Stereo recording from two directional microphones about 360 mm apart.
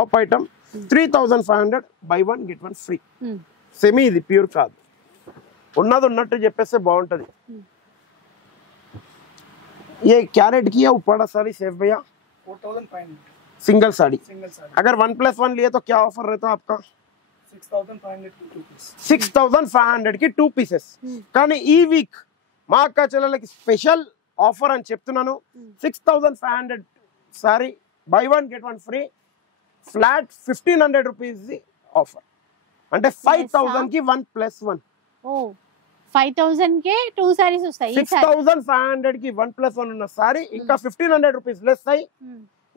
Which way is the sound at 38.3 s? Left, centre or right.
Centre.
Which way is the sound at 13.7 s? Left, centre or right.
Centre.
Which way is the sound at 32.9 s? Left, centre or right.
Centre.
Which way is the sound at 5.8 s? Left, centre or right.
Centre.